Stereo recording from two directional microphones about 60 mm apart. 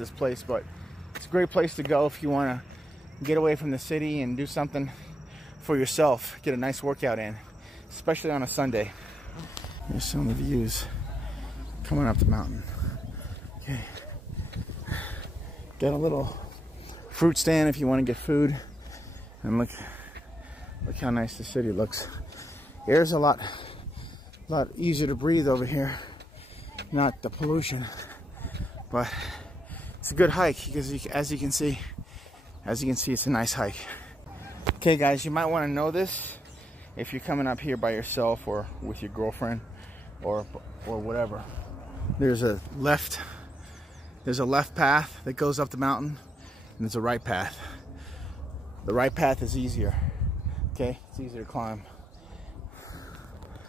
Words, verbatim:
this place, but it's a great place to go if you want to get away from the city and do something for yourself, get a nice workout in, especially on a Sunday. Here's some of the views coming up the mountain. Okay, got a little fruit stand if you want to get food, and look look how nice the city looks. Air's a lot a lot easier to breathe over here, not the pollution, but it's a good hike because you, as you can see, as you can see, it's a nice hike. Okay, guys, you might want to know this if you're coming up here by yourself or with your girlfriend or or whatever. There's a left, there's a left path that goes up the mountain, and there's a right path. The right path is easier. Okay, it's easier to climb.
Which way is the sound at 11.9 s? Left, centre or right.
Centre.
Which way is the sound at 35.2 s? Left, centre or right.
Centre.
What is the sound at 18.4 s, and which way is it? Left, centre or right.
Speech, left.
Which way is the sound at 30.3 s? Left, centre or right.
Centre.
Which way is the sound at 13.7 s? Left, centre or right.
Left.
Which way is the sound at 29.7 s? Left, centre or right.
Left.